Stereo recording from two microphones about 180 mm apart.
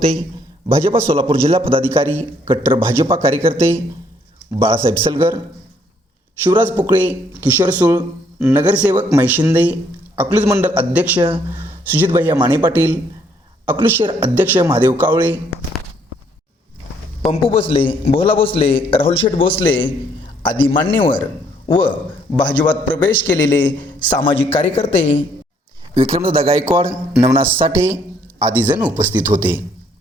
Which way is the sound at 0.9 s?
15° right (ahead or behind).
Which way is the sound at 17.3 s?
30° left (ahead or behind).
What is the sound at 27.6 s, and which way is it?
Speech, 15° right (ahead or behind).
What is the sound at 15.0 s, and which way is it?
Speech, 10° right (ahead or behind).